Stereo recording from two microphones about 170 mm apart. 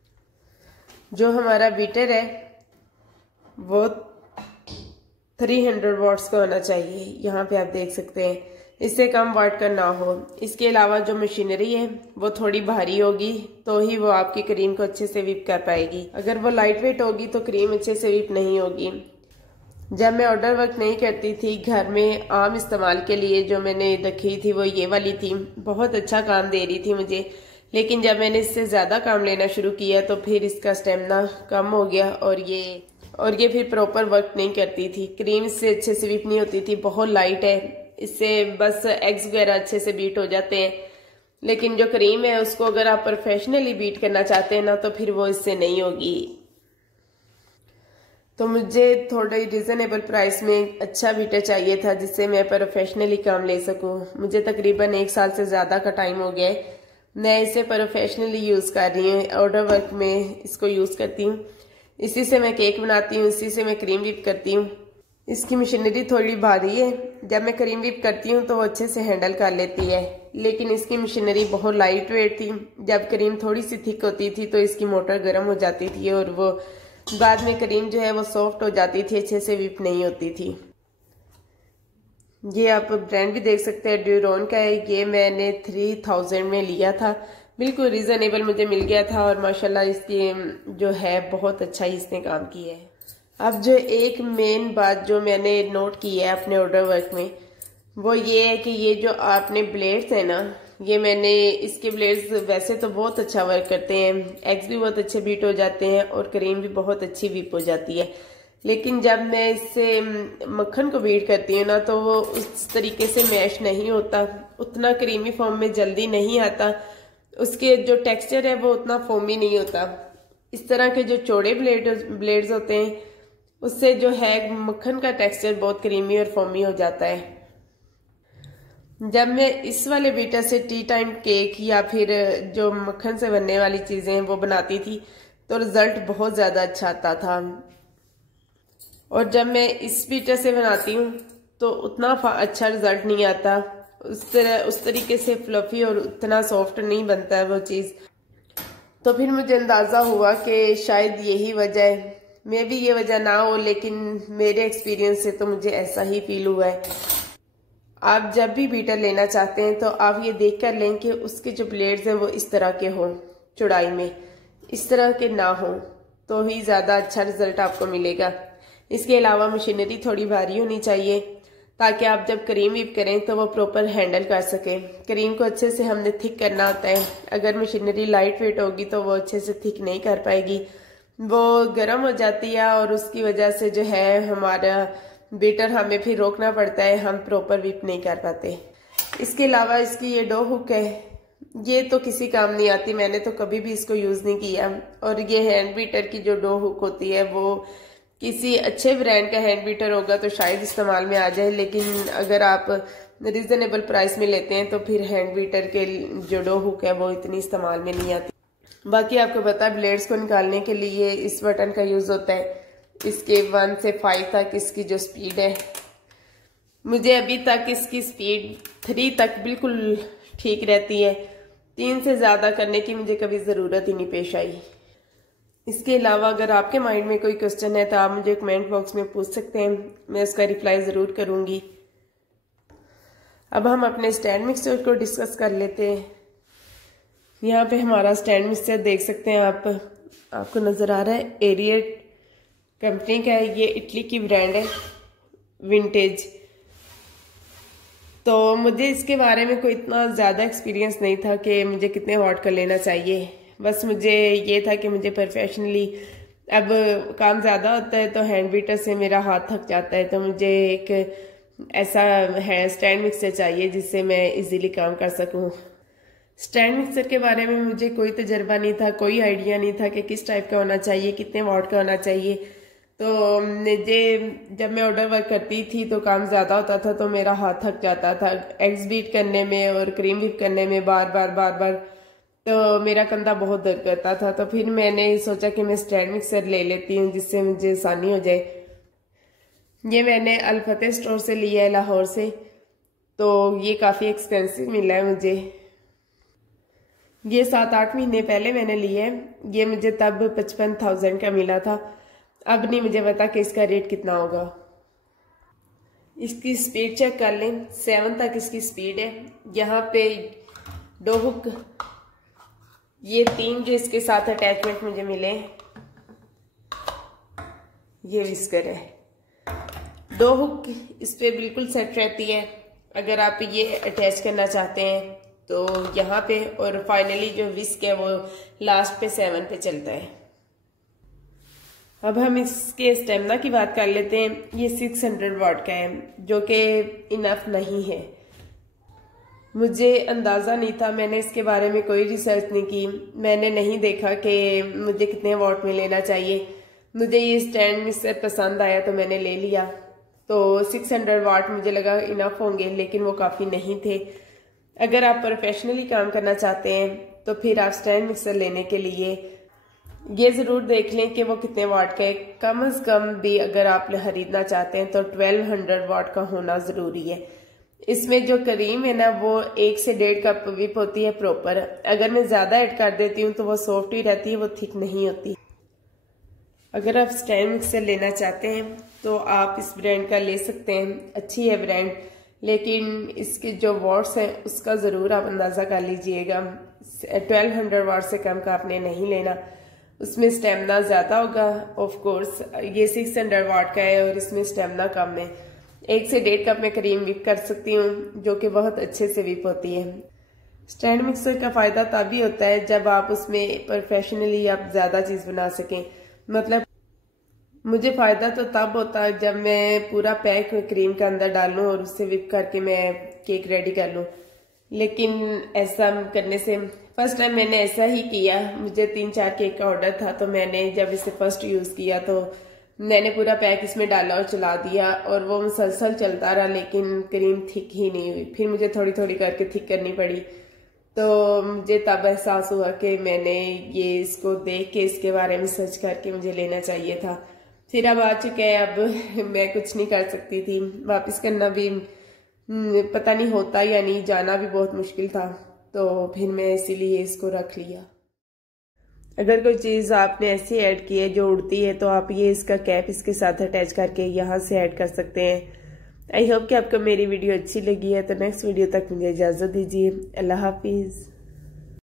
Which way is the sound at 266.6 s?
55° left (ahead or behind).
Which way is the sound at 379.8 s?
35° left (ahead or behind).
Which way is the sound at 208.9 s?
35° left (ahead or behind).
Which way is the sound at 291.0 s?
40° left (ahead or behind).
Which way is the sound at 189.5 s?
25° left (ahead or behind).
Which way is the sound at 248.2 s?
45° left (ahead or behind).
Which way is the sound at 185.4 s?
25° left (ahead or behind).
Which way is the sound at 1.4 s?
25° left (ahead or behind).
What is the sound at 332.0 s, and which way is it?
A woman's voice, 35° left (ahead or behind).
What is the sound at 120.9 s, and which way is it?
A woman's voice, 25° left (ahead or behind).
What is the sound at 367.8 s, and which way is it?
A woman's voice, 20° left (ahead or behind).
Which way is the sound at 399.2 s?
15° right (ahead or behind).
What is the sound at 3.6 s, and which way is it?
A man's voice, 30° left (ahead or behind).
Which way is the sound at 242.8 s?
50° left (ahead or behind).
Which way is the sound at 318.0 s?
15° left (ahead or behind).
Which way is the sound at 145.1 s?
25° left (ahead or behind).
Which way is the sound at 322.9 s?
40° left (ahead or behind).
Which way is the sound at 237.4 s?
40° left (ahead or behind).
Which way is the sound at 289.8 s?
50° left (ahead or behind).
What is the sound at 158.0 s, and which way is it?
Speech, 30° left (ahead or behind).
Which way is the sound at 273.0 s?
65° left (ahead or behind).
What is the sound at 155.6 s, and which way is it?
Speech, 25° left (ahead or behind).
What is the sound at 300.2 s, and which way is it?
A woman's voice, 45° left (ahead or behind).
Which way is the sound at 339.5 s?
30° left (ahead or behind).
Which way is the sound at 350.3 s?
25° left (ahead or behind).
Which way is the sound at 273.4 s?
50° left (ahead or behind).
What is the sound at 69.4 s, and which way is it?
A woman's voice, 25° left (ahead or behind).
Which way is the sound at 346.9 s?
30° left (ahead or behind).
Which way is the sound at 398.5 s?
30° left (ahead or behind).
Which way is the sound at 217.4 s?
35° left (ahead or behind).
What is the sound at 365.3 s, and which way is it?
A man's voice, 20° left (ahead or behind).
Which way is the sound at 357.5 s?
20° left (ahead or behind).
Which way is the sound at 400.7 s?
20° left (ahead or behind).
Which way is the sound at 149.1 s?
25° left (ahead or behind).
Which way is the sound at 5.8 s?
25° left (ahead or behind).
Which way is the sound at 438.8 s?
30° left (ahead or behind).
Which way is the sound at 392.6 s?
50° left (ahead or behind).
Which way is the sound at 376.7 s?
35° left (ahead or behind).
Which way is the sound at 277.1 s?
30° left (ahead or behind).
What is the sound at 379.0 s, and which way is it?
A woman's voice, 50° left (ahead or behind).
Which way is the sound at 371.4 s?
20° left (ahead or behind).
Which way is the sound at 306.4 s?
40° left (ahead or behind).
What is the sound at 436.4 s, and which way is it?
A woman's voice, 35° left (ahead or behind).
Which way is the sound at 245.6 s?
45° left (ahead or behind).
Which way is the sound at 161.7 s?
25° left (ahead or behind).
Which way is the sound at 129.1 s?
30° left (ahead or behind).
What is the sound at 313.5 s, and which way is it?
A woman's voice, 30° left (ahead or behind).